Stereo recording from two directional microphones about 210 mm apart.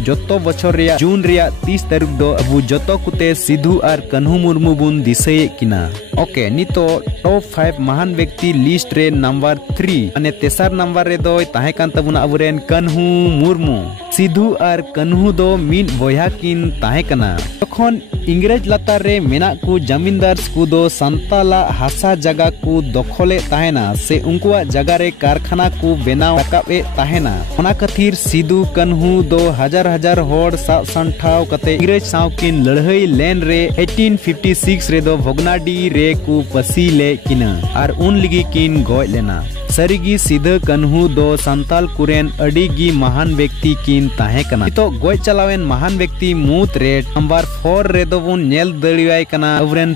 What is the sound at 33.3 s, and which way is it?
Speech, 40° left (ahead or behind).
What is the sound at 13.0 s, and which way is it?
Mantra, 35° left (ahead or behind).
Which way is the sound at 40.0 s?
40° left (ahead or behind).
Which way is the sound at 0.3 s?
45° left (ahead or behind).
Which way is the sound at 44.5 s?
40° left (ahead or behind).